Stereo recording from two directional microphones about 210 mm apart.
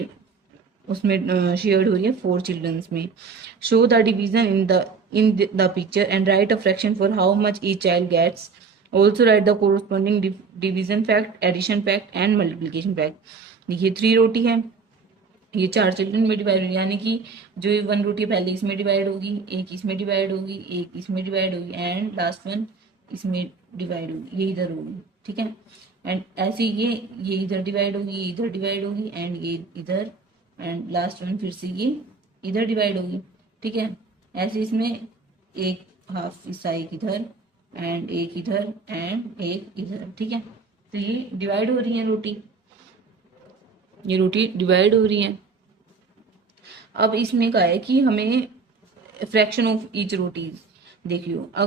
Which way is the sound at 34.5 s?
45° right (ahead or behind).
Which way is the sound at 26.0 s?
50° right (ahead or behind).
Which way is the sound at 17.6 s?
50° right (ahead or behind).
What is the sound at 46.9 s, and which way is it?
Speech, 50° right (ahead or behind).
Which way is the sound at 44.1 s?
60° right (ahead or behind).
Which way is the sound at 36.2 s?
45° right (ahead or behind).